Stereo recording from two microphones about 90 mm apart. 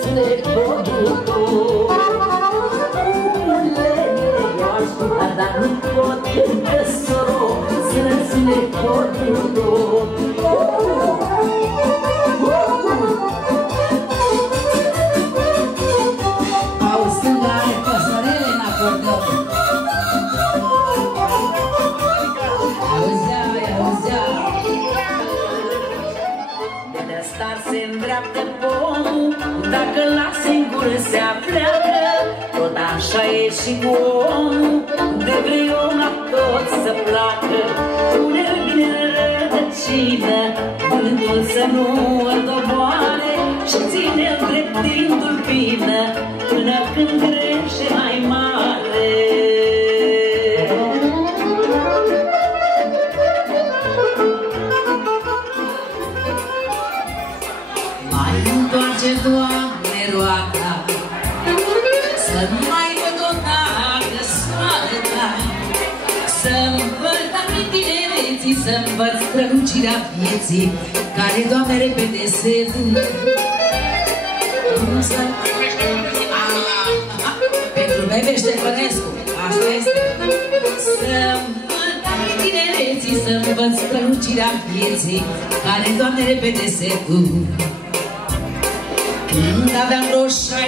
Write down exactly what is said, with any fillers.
le goduto le yaşlı adamın kodun soro sırasını goduto Australiane pasarele în acordeon Star se îndreaptă pomul, dacă la singur se apleacă, tot așa e și cu omul, de vrei om la tot să placă. Pune-l bine în rădăcină, vântul să nu îl doboare și ține-l drept din tulpină, până când crește mai mare. Doamne, roata să-mi mai văd odată soarta, să-mi văd din tinereții, să-mi văd strălucirea vieții, care, Doamne, repede se duc. Pentru Bebe Ștefănescu, asta este. Să-mi văd din tinereții, să-mi văd strălucirea vieții, care, Doamne, repede se duc. Când aveam vreo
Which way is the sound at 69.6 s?
10° right (ahead or behind).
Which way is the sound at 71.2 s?
10° left (ahead or behind).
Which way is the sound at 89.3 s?
5° right (ahead or behind).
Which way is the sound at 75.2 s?
20° left (ahead or behind).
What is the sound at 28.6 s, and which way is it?
Music, 15° right (ahead or behind).